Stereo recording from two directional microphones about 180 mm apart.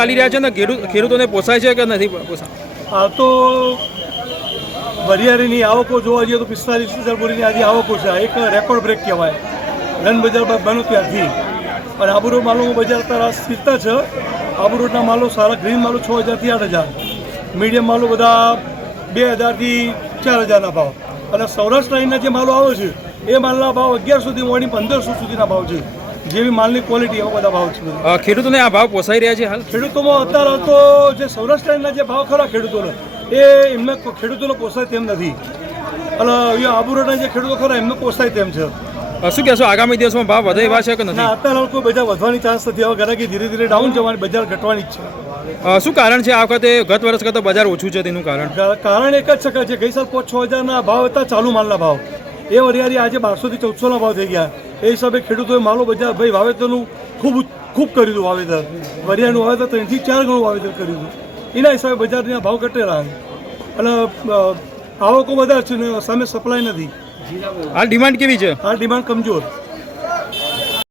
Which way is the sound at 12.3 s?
Centre (ahead or behind).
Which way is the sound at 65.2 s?
35° right (ahead or behind).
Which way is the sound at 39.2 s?
Centre (ahead or behind).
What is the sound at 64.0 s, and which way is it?
Speech, 5° right (ahead or behind).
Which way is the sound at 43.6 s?
Centre (ahead or behind).